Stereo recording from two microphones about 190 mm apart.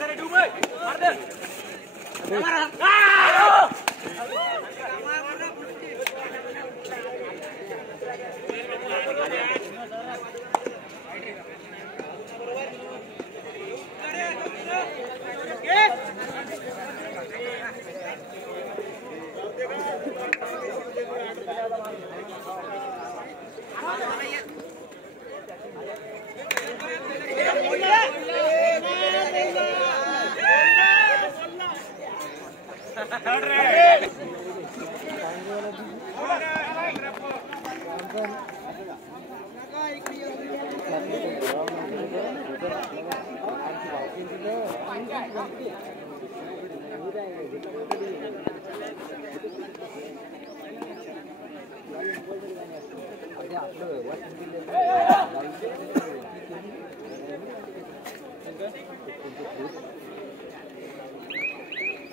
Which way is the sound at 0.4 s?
5° right (ahead or behind).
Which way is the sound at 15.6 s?
80° left.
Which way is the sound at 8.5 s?
70° left (ahead or behind).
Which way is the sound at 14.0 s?
70° left (ahead or behind).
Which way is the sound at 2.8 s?
5° right (ahead or behind).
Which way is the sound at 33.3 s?
40° left (ahead or behind).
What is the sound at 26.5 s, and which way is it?
Chatter, 70° left (ahead or behind).